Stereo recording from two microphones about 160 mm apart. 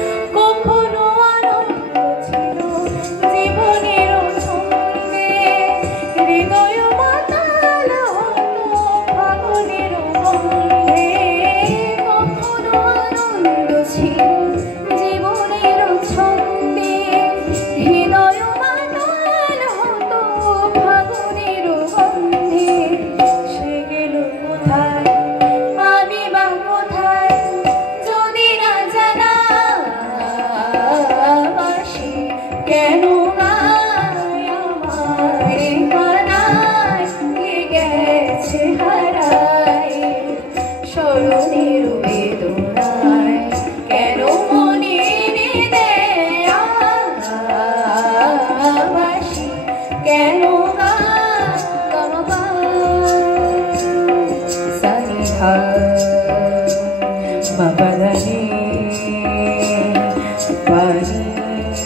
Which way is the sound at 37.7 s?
35° right (ahead or behind).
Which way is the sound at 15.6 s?
35° right (ahead or behind).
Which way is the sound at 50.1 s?
35° right (ahead or behind).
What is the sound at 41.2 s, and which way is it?
Music, 35° right (ahead or behind).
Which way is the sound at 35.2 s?
35° right (ahead or behind).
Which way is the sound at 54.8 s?
35° right (ahead or behind).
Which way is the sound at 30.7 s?
35° right (ahead or behind).